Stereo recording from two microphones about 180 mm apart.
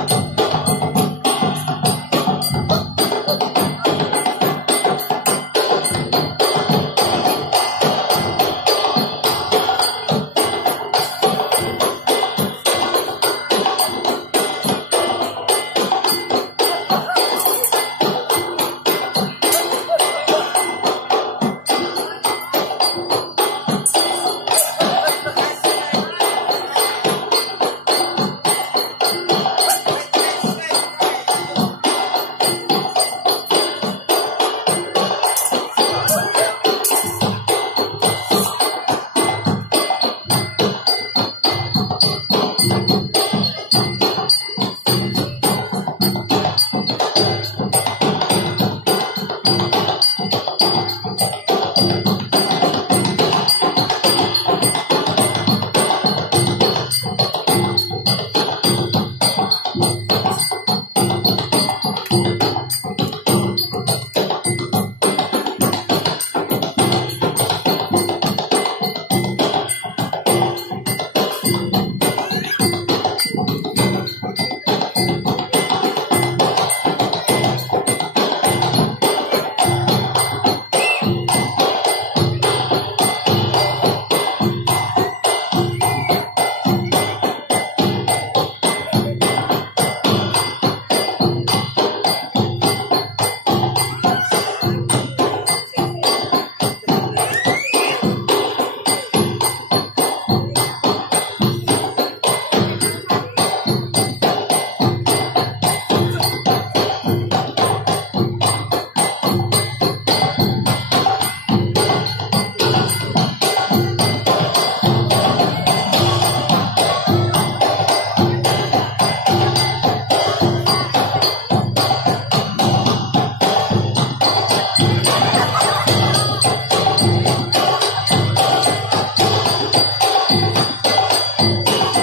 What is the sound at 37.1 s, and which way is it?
Music, 45° left (ahead or behind).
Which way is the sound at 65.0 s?
45° left (ahead or behind).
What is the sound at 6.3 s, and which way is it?
Music, 45° left (ahead or behind).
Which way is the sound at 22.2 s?
45° left (ahead or behind).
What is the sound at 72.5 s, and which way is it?
Music, 45° left (ahead or behind).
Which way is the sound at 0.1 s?
45° left (ahead or behind).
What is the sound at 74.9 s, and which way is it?
Music, 45° left (ahead or behind).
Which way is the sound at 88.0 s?
45° left (ahead or behind).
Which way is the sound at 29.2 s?
45° left (ahead or behind).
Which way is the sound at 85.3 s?
45° left (ahead or behind).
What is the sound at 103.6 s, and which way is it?
Music, 45° left (ahead or behind).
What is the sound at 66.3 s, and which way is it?
Music, 45° left (ahead or behind).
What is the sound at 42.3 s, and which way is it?
Music, 45° left (ahead or behind).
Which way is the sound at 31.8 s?
45° left (ahead or behind).